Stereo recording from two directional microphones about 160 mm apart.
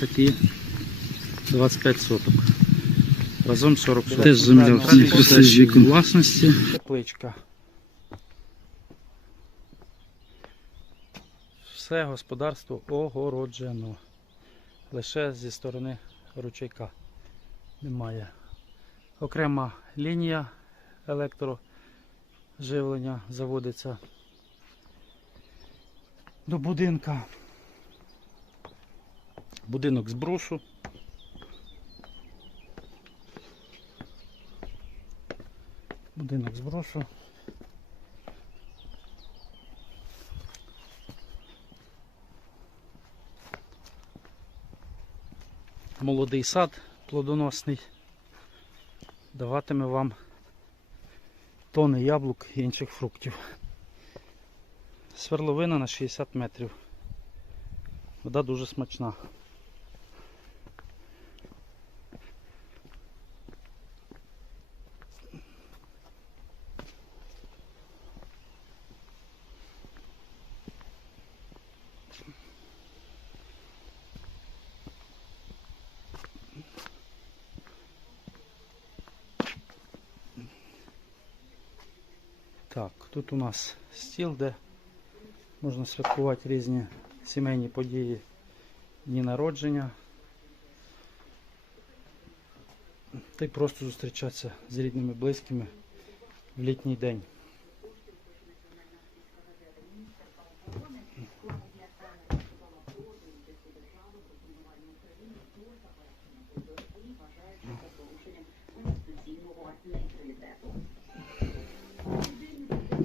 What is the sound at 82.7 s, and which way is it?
Speech, 5° left (ahead or behind).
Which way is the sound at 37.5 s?
20° left (ahead or behind).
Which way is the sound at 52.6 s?
10° right (ahead or behind).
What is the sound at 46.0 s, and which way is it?
Speech, 5° left (ahead or behind).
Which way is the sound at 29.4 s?
Centre (ahead or behind).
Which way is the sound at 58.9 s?
20° right (ahead or behind).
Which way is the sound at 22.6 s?
10° left (ahead or behind).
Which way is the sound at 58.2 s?
Centre (ahead or behind).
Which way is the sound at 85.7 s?
10° left (ahead or behind).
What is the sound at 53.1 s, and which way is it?
Speech, 10° left (ahead or behind).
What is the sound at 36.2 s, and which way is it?
Speech, 10° left (ahead or behind).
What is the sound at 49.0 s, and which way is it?
Speech, centre (ahead or behind).